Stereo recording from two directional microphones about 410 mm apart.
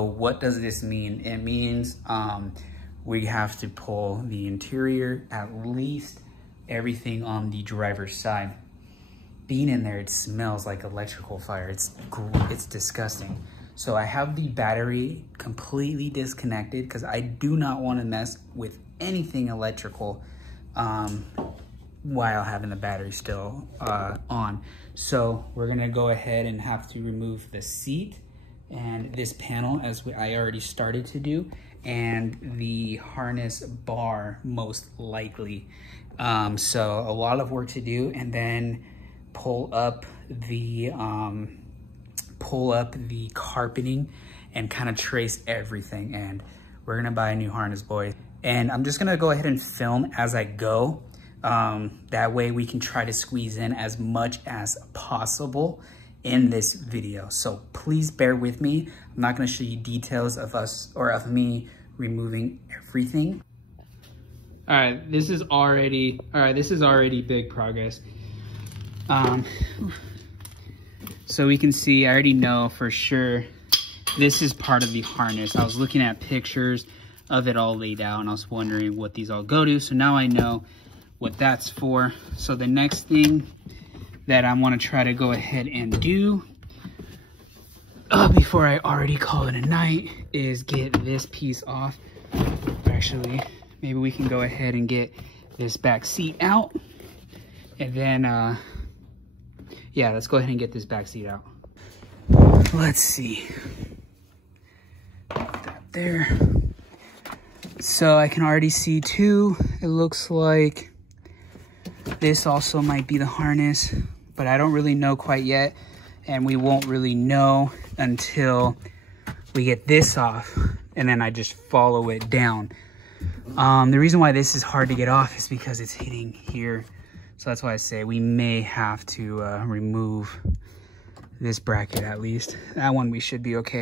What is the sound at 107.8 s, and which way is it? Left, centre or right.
Speech, centre.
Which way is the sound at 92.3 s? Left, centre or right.
Centre.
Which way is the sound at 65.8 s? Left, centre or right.
Centre.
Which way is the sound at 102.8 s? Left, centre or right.
Centre.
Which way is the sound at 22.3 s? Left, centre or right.
Centre.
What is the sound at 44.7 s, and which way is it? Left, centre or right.
Speech, centre.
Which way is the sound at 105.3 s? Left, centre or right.
Centre.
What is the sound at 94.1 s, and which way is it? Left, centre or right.
Speech, centre.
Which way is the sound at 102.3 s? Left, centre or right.
Centre.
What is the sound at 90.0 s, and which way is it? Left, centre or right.
Speech, centre.